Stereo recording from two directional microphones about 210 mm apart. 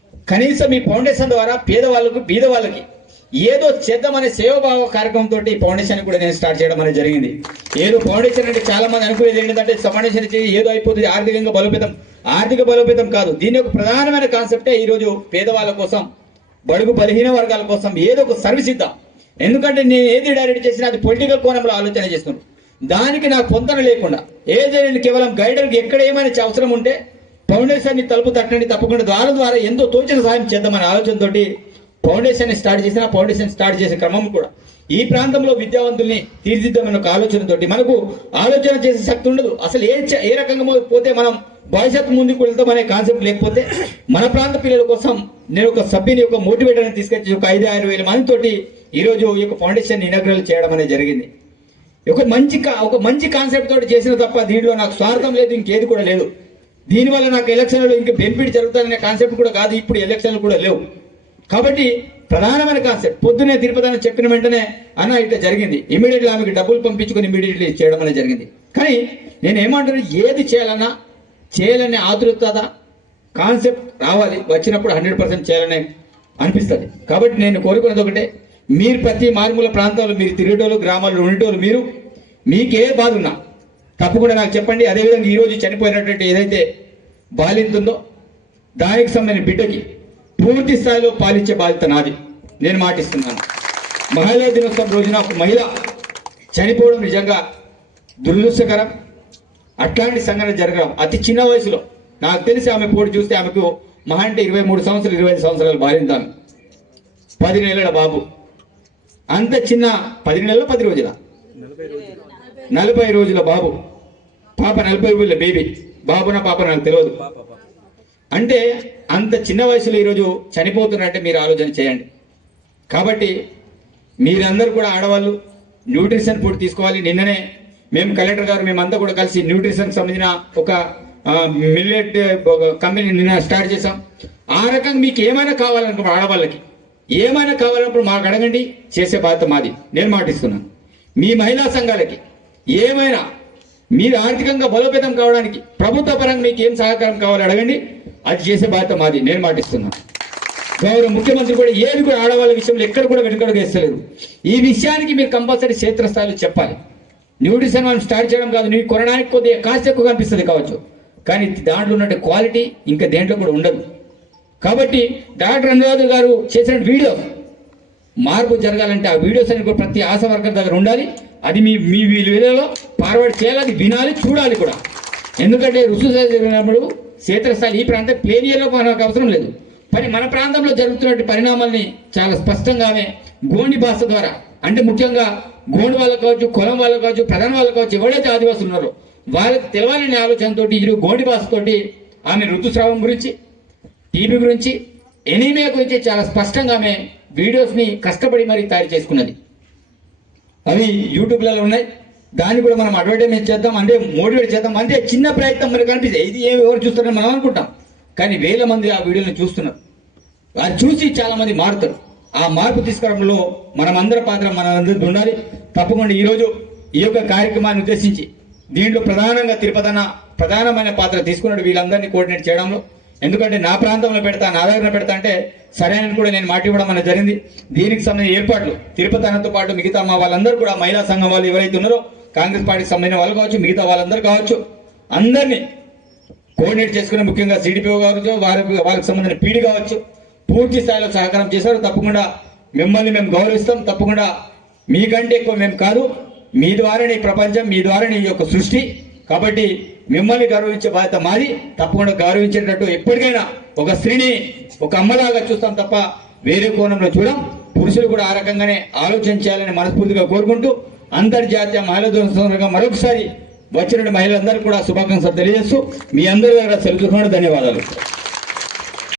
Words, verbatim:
కనీసం ఈ ఫౌండేషన్ ద్వారా పేదవాళ్ళకు బీద వాళ్ళకి ఏదో చేద్దామనే సేవాభావ కార్యక్రమంతో ఈ ఫౌండేషన్ కూడా నేను స్టార్ట్ చేయడం అనేది జరిగింది. ఏదో ఫౌండేషన్ అంటే చాలా మంది అనుకునేది ఏంటంటే ఫౌండేషన్ ఏదో అయిపోతుంది, ఆర్థికంగా బలోపేతం. ఆర్థిక బలోపేతం కాదు, దీని యొక్క ప్రధానమైన కాన్సెప్టే ఈరోజు పేదవాళ్ళ కోసం, బడుగు బలహీన వర్గాల కోసం ఏదో ఒక సర్వీస్ ఇద్దాం. ఎందుకంటే నేను ఏది డైరెక్ట్ చేసినా అది పొలిటికల్ కోణంలో ఆలోచన చేస్తున్నాను. దానికి నాకు పొంతన లేకుండా ఏదో నేను కేవలం గైడర్కి ఎక్కడ ఏమైనా అవసరం ఉంటే ఫౌండేషన్ని తలుపు తట్టండి, తప్పకుండా ద్వారా ద్వారా ఎంతో తోచిన సహాయం చేద్దామనే ఆలోచనతోటి ఫౌండేషన్ స్టార్ట్ చేసిన ఫౌండేషన్ స్టార్ట్ చేసే క్రమం కూడా ఈ ప్రాంతంలో విద్యావంతుల్ని తీర్చిద్దామన్న ఒక ఆలోచనతోటి మనకు ఆలోచన చేసే శక్తి ఉండదు. అసలు ఏ ఏ రకంగా పోతే మనం భవిష్యత్తు ముందుకు వెళ్తామనే కాన్సెప్ట్ లేకపోతే మన ప్రాంత పిల్లల కోసం నేను ఒక సభ్యుని ఒక మోటివేటర్ని తీసుకొచ్చి ఒక ఐదు ఆరు వేల మందితోటి ఈరోజు ఈ యొక్క ఫౌండేషన్ ఇనాగ్రల్ చేయడం అనేది జరిగింది. ఒక మంచి ఒక మంచి కాన్సెప్ట్ తోటి చేసిన తప్ప దీంట్లో నాకు స్వార్థం లేదు, ఇంకేది కూడా లేదు. దీనివల్ల నాకు ఎలక్షన్లో ఇంకా బెనిఫిట్ జరుగుతుందనే కాన్సెప్ట్ కూడా కాదు, ఇప్పుడు ఎలక్షన్లు కూడా లేవు. కాబట్టి ప్రధానమైన కాన్సెప్ట్ పొద్దునే తిరుపతి అని చెప్పిన వెంటనే అన్న ఇట్లా జరిగింది, ఇమీడియట్లీ ఆమెకి డబ్బులు పంపించుకొని ఇమీడియట్లీ చేయడం అనేది జరిగింది. కానీ నేను ఏమంటాను, ఏది చేయాలన్నా చేయాలనే ఆతృత కాన్సెప్ట్ రావాలి, వచ్చినప్పుడు హండ్రెడ్ పర్సెంట్ చేయాలనే అనిపిస్తుంది. కాబట్టి నేను కోరుకున్నది ఒకటే, మీరు ప్రతి మారుమూల ప్రాంతాల్లో మీరు తిరిగేటోళ్ళు, గ్రామాల్లో ఉండేటోళ్ళు, మీరు మీకు ఏ బాధ ఉన్నా తప్పకుండా నాకు చెప్పండి. అదేవిధంగా ఈరోజు చనిపోయినటువంటి ఏదైతే బాలింత ఉందో దానికి సంబంధించిన బిడ్డకి పూర్తి స్థాయిలో పాలించే బాధ్యత నాది, నేను మాటిస్తున్నాను. మహిళా దినోత్సవం రోజున ఒక మహిళ చనిపోవడం నిజంగా దురదృష్టకరం. అట్లాంటి సంఘటన జరగడం అతి చిన్న వయసులో, నాకు తెలిసి ఆమె పోటీ చూస్తే ఆమెకు మహా అంటే ఇరవై మూడు సంవత్సరాలు ఇరవై ఐదు సంవత్సరాలు బాలింతాను, పది నెలల బాబు. అంత చిన్న పది నెలల పది రోజుల నలభై రోజుల బాబు, పాప నలభై రోజుల బేబీ, బాబున పాప నాకు తెలియదు. అంటే అంత చిన్న వయసులో ఈరోజు చనిపోతున్నారంటే మీరు ఆలోచన చేయండి. కాబట్టి మీరందరూ కూడా ఆడవాళ్ళు న్యూట్రిషన్ ఫుడ్ తీసుకోవాలి. నిన్ననే మేము కలెక్టర్ గారు మేమంతా కూడా కలిసి న్యూట్రిషన్కి సంబంధించిన ఒక మిల్లెట్ కంపెనీ నిన్న స్టార్ట్ చేసాం. ఆ రకంగా మీకు ఏమైనా కావాలనుకున్న ఆడవాళ్ళకి ఏమైనా కావాలన్నప్పుడు మాకు అడగండి, చేసే బాధ్యత మాది, నేను మాటిస్తున్నాను. మీ మహిళా సంఘాలకి ఏమైనా మీరు ఆర్థికంగా బలోపేతం కావడానికి ప్రభుత్వ పరంగా మీకు ఏం సహకారం కావాలో అడగండి, అది చేసే బాధ్యత మాది, నేను మాటిస్తున్నాను. గౌరవ ముఖ్యమంత్రి కూడా ఏది కూడా ఆడవాళ్ళ విషయంలో ఎక్కడ కూడా వెనుకడుగు వేస్తలేరు. ఈ విషయానికి మీరు కంపల్సరీ క్షేత్రస్థాయిలో చెప్పాలి. న్యూట్రిషన్ మనం స్టార్ట్ చేయడం కాదు, నీకు కొనడానికి కొద్దిగా కాస్ట్ ఎక్కువ కనిపిస్తుంది కావచ్చు, కానీ దాంట్లో ఉన్నట్టు క్వాలిటీ ఇంకా దేంట్లో కూడా ఉండదు. కాబట్టి డాక్టర్ అనురాధ గారు చేసిన వీడియో మార్పు జరగాలంటే ఆ వీడియోస్ అని కూడా ప్రతి ఆశా వర్కర్ దగ్గర ఉండాలి. అది మీ మీ వీడియోలో ఫార్వర్డ్ చేయాలి, అది వినాలి, చూడాలి కూడా. ఎందుకంటే రుసు జరిగినప్పుడు క్షేత్రస్థాయి ఈ ప్రాంతం ప్లేనియర్లో మనకు అవసరం లేదు, మరి మన ప్రాంతంలో జరుగుతున్న పరిణామాలని చాలా స్పష్టంగానే గోండి భాష ద్వారా, అంటే ముఖ్యంగా గోండి వాళ్ళకు కావచ్చు, కులం వాళ్ళకు కావచ్చు, ప్రధాన వాళ్ళకు కావచ్చు, ఎవరైతే ఆదివాసులు ఉన్నారో వాళ్ళకి తెలవాలనే ఆలోచనతో ఈరోజు గోండి భాషతోటి ఆమె ఋతుస్రావం గురించి, టీబీ గురించి, ఎనీమియా గురించి చాలా స్పష్టంగా ఆమె వీడియోస్ని కష్టపడి మరీ తయారు చేసుకున్నది. అవి యూట్యూబ్లలో ఉన్నాయి, దాన్ని కూడా మనం అడ్వర్టైజ్మెంట్ చేద్దాం, అంటే మోటివేట్ చేద్దాం. అంటే చిన్న ప్రయత్నం మనకు కనిపిస్తుంది, ఇది ఏమి ఎవరు చూస్తారని మనం అనుకుంటాం, కానీ వేల మంది ఆ వీడియోని చూస్తున్నారు. అది చూసి చాలామంది మారుతారు. ఆ మార్పు తీసుకురావడంలో మనమందరి పాత్ర మనందరిది ఉండాలి. తప్పకుండా ఈరోజు ఈ యొక్క కార్యక్రమాన్ని ఉద్దేశించి దీంట్లో ప్రధానంగా తిరుపతన్న ప్రధానమైన పాత్ర తీసుకున్నాడు వీళ్ళందరినీ కోఆర్డినేట్ చేయడంలో. ఎందుకంటే నా ప్రాంతంలో పెడతా, నా దగ్గర పెడతా అంటే సరైన కూడా నేను మాట ఇవ్వడం అనేది జరిగింది. దీనికి సంబంధించిన ఏర్పాట్లు తిరుపతి అన్నతో పాటు మిగతా మా వాళ్ళందరూ కూడా, మహిళా సంఘం వాళ్ళు ఎవరైతే ఉన్నారో, కాంగ్రెస్ పార్టీకి సంబంధించిన వాళ్ళు కావచ్చు, మిగతా వాళ్ళందరూ కావచ్చు, అందరినీ కోఆర్డినేట్ చేసుకునే ముఖ్యంగా సిడిపిఓ కావచ్చు, వారికి వాళ్ళకి సంబంధించిన పీడీ కావచ్చు, పూర్తి స్థాయిలో సహకారం చేశారు. తప్పకుండా మిమ్మల్ని మేము గౌరవిస్తాం. తప్పకుండా మీకంటే ఎక్కువ మేము కాదు, మీ ద్వారానే ఈ ప్రపంచం, మీ ద్వారానే ఈ యొక్క సృష్టి. కాబట్టి మిమ్మల్ని గౌరవించే బాధ్యత మాది. తప్పకుండా గౌరవించేటట్టు ఎప్పటికైనా ఒక స్త్రీని ఒక అమ్మలాగా చూస్తాం తప్ప వేరే కోణంలో చూడం. పురుషులు కూడా ఆ రకంగానే ఆలోచన చేయాలని మనస్ఫూర్తిగా కోరుకుంటూ అంతర్జాతీయ మహిళా దినోత్సవంగా మరొకసారి వచ్చిన మహిళలందరూ కూడా శుభాకాంక్షలు తెలియజేస్తూ మీ అందరి దగ్గర సెలవు. ధన్యవాదాలు.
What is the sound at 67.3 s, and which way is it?
A man's voice, 55° left (ahead or behind).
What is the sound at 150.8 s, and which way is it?
A man's voice, 55° left (ahead or behind).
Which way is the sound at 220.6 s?
55° left (ahead or behind).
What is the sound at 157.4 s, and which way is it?
A man's voice, 55° left (ahead or behind).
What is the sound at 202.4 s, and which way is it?
A man's voice, 55° left (ahead or behind).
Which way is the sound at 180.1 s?
55° left (ahead or behind).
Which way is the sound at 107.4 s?
55° left (ahead or behind).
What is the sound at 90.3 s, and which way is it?
A man's voice, 55° left (ahead or behind).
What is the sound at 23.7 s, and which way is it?
A man's voice, 60° left (ahead or behind).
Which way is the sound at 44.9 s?
55° left (ahead or behind).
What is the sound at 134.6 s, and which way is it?
A man's voice, 55° left (ahead or behind).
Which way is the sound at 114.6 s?
55° left (ahead or behind).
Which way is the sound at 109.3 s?
60° left (ahead or behind).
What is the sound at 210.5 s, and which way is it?
A man's voice, 55° left (ahead or behind).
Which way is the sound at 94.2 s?
55° left (ahead or behind).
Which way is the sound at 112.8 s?
55° left (ahead or behind).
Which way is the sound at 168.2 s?
55° left (ahead or behind).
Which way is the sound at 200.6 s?
55° left (ahead or behind).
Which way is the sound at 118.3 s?
55° left (ahead or behind).